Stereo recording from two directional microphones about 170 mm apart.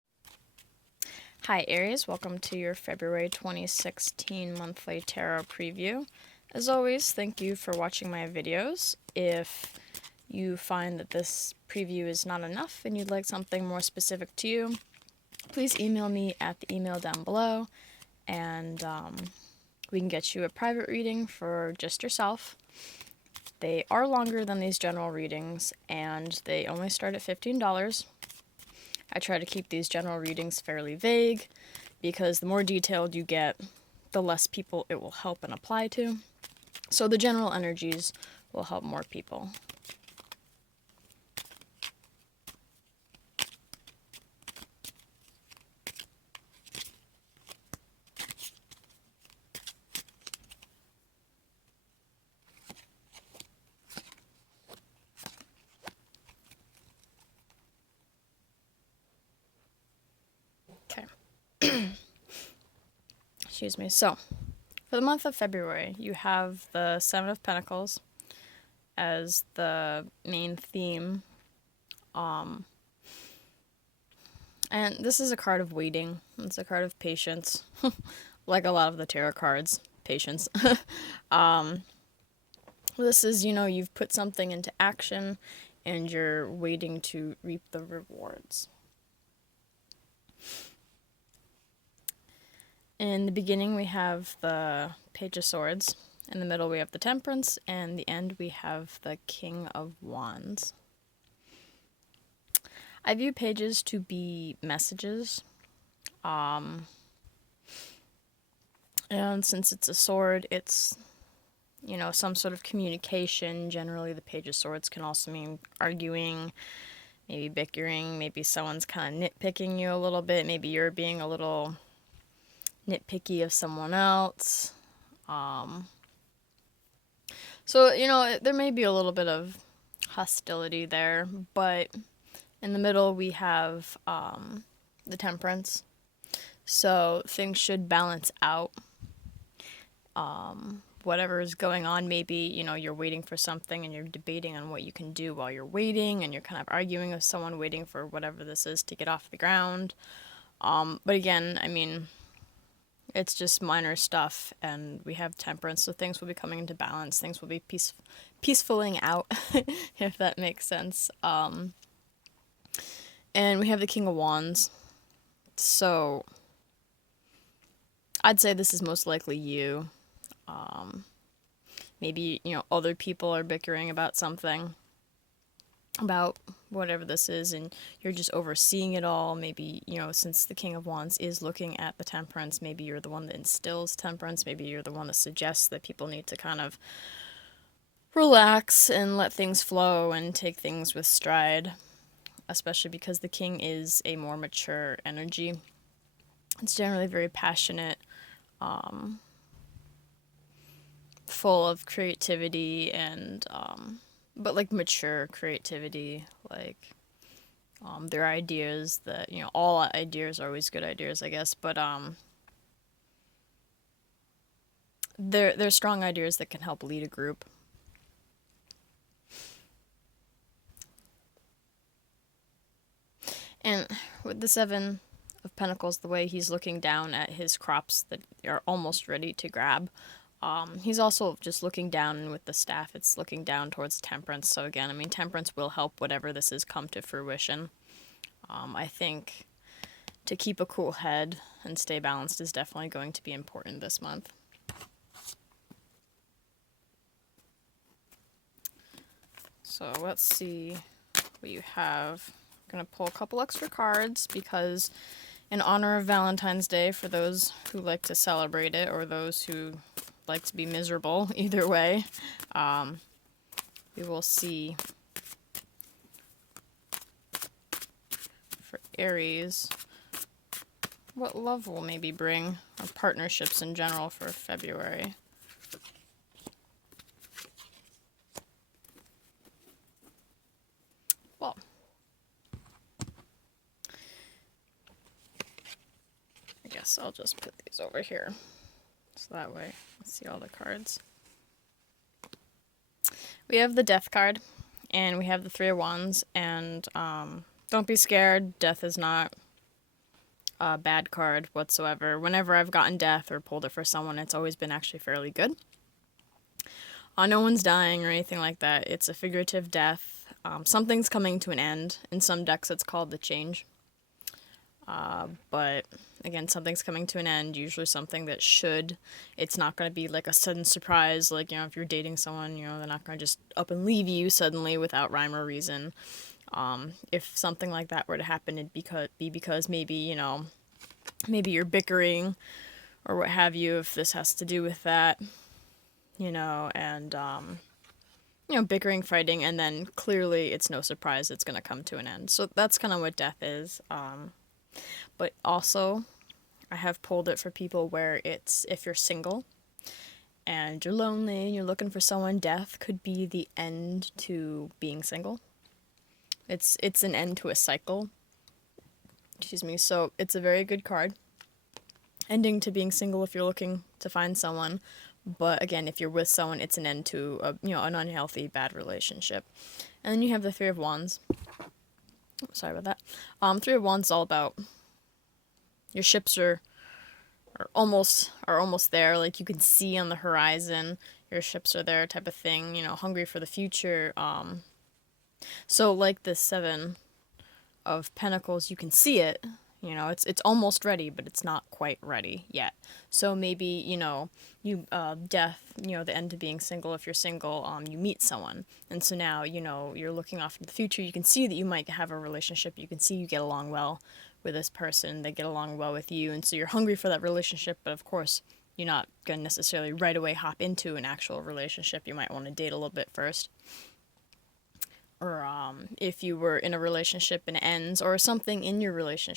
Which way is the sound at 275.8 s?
30° right (ahead or behind).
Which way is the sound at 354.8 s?
15° left (ahead or behind).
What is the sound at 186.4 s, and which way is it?
Speech, 15° left (ahead or behind).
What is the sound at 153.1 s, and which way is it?
Speech, 15° left (ahead or behind).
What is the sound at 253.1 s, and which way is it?
Speech, 15° left (ahead or behind).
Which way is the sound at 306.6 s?
15° left (ahead or behind).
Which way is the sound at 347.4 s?
20° left (ahead or behind).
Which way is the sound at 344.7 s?
15° left (ahead or behind).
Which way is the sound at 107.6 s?
5° left (ahead or behind).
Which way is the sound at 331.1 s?
10° left (ahead or behind).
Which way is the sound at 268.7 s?
25° left (ahead or behind).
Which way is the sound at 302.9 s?
20° left (ahead or behind).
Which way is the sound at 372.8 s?
20° left (ahead or behind).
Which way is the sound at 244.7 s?
30° left (ahead or behind).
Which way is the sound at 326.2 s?
15° left (ahead or behind).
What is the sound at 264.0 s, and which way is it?
Speech, 20° left (ahead or behind).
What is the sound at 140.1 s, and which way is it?
Speech, 15° left (ahead or behind).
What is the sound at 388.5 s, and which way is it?
Speech, 15° left (ahead or behind).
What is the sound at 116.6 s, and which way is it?
Speech, 10° left (ahead or behind).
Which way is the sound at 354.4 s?
25° left (ahead or behind).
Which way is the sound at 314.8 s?
20° left (ahead or behind).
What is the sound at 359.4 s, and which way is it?
Speech, 15° left (ahead or behind).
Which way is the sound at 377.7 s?
15° left (ahead or behind).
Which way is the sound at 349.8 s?
20° left (ahead or behind).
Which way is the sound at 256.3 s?
20° left (ahead or behind).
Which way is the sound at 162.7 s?
15° left (ahead or behind).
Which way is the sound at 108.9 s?
10° left (ahead or behind).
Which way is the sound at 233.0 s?
15° left (ahead or behind).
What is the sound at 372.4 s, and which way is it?
Speech, 20° left (ahead or behind).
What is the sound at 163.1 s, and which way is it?
Speech, 15° left (ahead or behind).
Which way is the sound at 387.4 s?
20° left (ahead or behind).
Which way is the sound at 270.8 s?
25° left (ahead or behind).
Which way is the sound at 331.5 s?
10° left (ahead or behind).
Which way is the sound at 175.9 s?
20° left (ahead or behind).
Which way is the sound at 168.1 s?
20° left (ahead or behind).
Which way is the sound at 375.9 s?
15° left (ahead or behind).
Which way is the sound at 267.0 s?
10° left (ahead or behind).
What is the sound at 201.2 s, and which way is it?
Speech, 20° left (ahead or behind).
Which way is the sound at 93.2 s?
15° left (ahead or behind).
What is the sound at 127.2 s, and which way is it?
Speech, 5° left (ahead or behind).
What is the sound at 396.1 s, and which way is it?
Speech, 15° left (ahead or behind).